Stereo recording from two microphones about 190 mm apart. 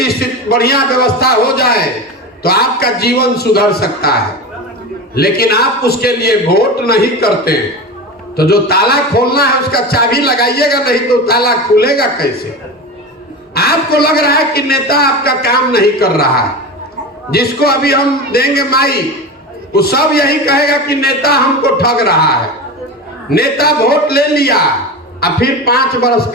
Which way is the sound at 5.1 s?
55° left (ahead or behind).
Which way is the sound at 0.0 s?
55° left (ahead or behind).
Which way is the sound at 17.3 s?
55° left (ahead or behind).